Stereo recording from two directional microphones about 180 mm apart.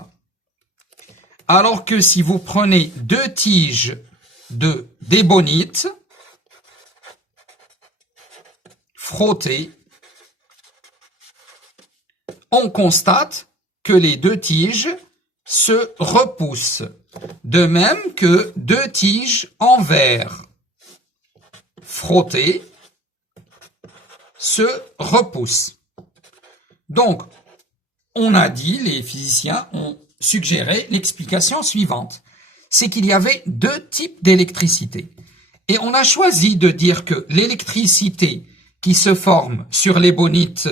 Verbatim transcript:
Alors que si vous prenez deux tiges de d'ébonite, frottées, on constate que les deux tiges se repoussent, de même que deux tiges en verre frottées se repoussent. Donc, on a dit, les physiciens ont suggéré l'explication suivante, c'est qu'il y avait deux types d'électricité. Et on a choisi de dire que l'électricité qui se forme sur l'ébonite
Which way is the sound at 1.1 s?
40° left (ahead or behind).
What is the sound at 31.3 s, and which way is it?
Speech, 40° left (ahead or behind).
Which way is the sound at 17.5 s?
35° left (ahead or behind).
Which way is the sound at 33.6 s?
30° left (ahead or behind).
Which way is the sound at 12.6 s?
35° left (ahead or behind).